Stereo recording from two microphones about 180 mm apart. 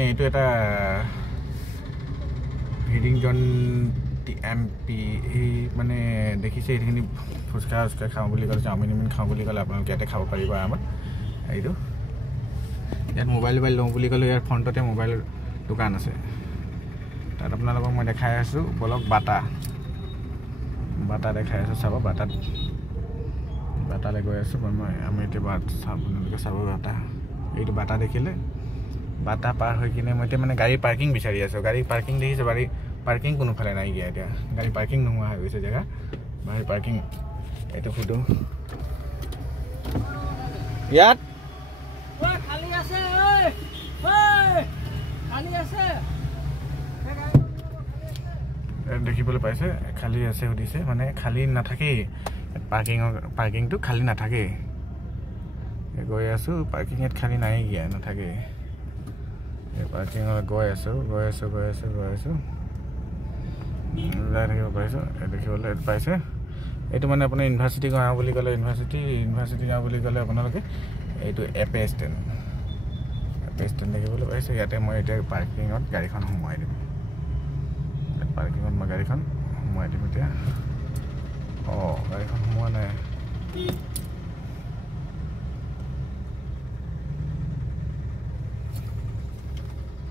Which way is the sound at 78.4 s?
15° right (ahead or behind).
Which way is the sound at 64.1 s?
20° right (ahead or behind).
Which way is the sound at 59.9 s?
20° right (ahead or behind).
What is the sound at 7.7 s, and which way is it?
Speech, 25° right (ahead or behind).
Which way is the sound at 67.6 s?
25° right (ahead or behind).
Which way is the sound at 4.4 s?
15° right (ahead or behind).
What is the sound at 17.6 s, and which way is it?
Speech, centre (ahead or behind).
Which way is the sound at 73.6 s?
25° right (ahead or behind).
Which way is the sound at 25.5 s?
10° left (ahead or behind).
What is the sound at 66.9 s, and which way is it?
Speech, 30° right (ahead or behind).